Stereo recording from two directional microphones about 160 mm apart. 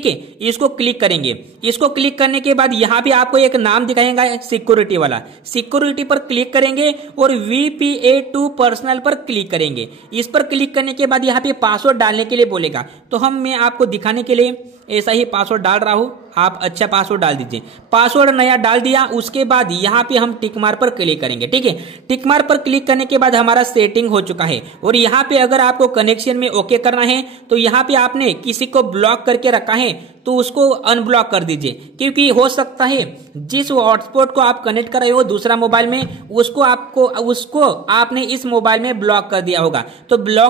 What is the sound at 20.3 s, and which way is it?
A woman's voice, 35° right (ahead or behind).